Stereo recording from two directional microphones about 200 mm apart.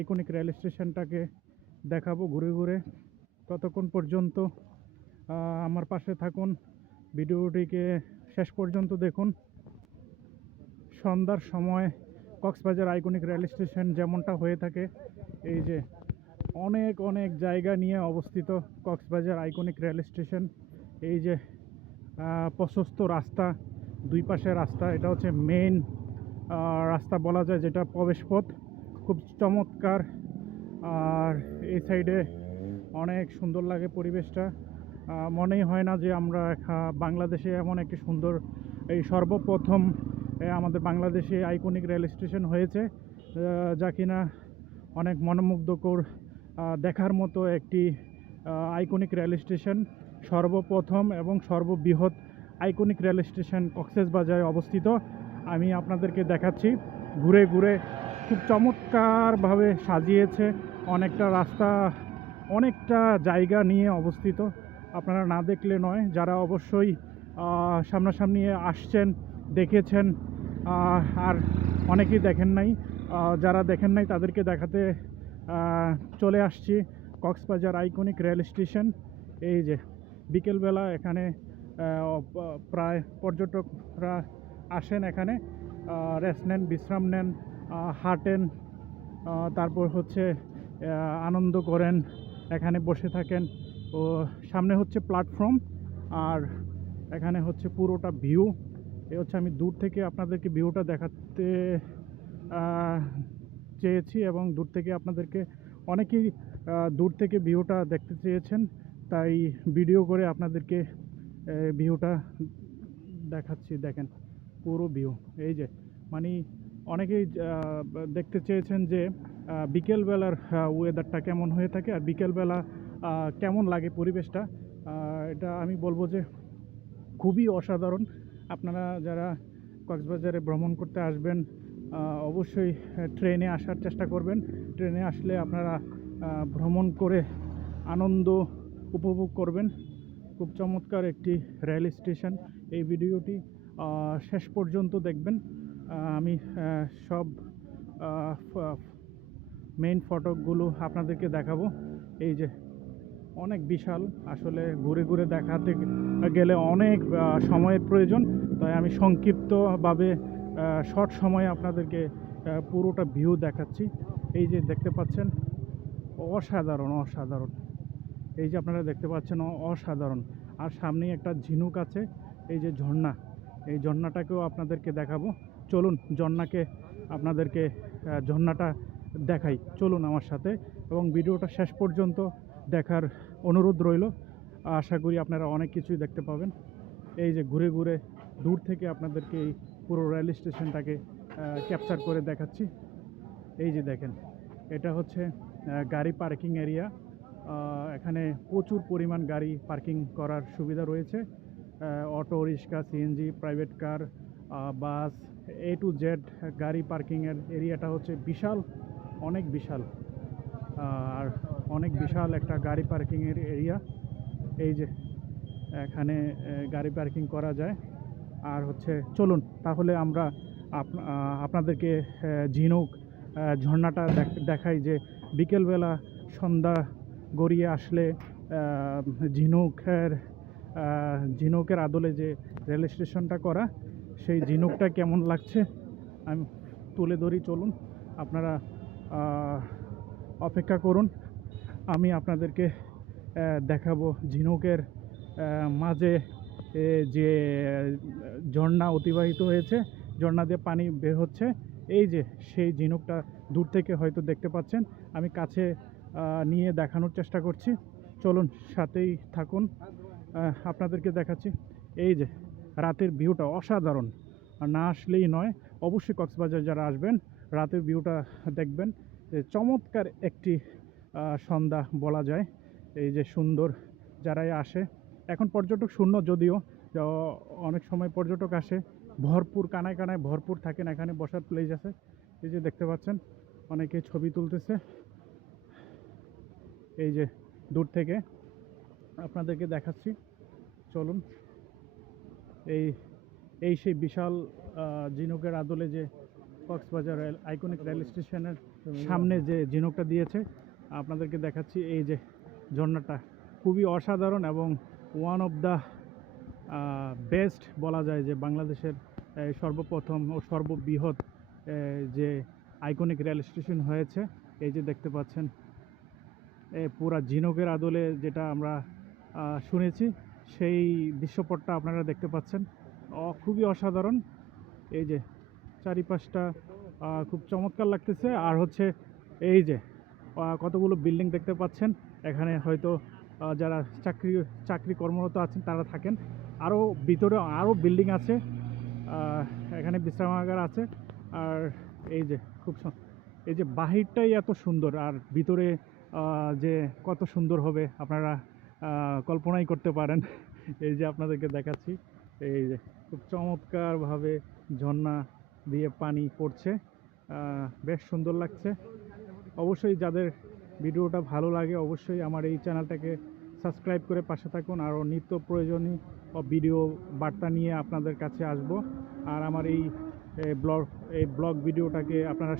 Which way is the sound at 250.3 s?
5° right (ahead or behind).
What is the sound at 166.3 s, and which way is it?
Speech, centre (ahead or behind).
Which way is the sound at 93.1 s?
Centre (ahead or behind).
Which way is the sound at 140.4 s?
Centre (ahead or behind).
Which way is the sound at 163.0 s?
Centre (ahead or behind).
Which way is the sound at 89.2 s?
15° right (ahead or behind).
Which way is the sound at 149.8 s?
5° right (ahead or behind).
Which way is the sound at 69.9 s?
5° right (ahead or behind).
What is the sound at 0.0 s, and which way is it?
A man's voice, 5° right (ahead or behind).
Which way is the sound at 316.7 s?
Centre (ahead or behind).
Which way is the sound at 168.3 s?
5° right (ahead or behind).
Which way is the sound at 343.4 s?
Centre (ahead or behind).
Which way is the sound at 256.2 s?
10° right (ahead or behind).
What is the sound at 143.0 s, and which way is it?
Speech, 15° left (ahead or behind).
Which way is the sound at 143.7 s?
Centre (ahead or behind).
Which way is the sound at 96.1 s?
15° right (ahead or behind).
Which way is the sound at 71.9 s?
10° right (ahead or behind).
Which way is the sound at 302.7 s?
Centre (ahead or behind).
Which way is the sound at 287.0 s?
5° right (ahead or behind).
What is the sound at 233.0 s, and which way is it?
A man's voice, 10° right (ahead or behind).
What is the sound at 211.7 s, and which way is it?
A man's voice, centre (ahead or behind).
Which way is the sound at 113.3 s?
Centre (ahead or behind).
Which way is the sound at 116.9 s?
Centre (ahead or behind).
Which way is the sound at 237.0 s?
Centre (ahead or behind).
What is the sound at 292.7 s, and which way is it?
Speech, 5° right (ahead or behind).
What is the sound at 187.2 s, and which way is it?
Speech, centre (ahead or behind).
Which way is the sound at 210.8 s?
Centre (ahead or behind).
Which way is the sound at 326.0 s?
Centre (ahead or behind).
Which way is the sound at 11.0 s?
5° right (ahead or behind).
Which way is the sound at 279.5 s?
Centre (ahead or behind).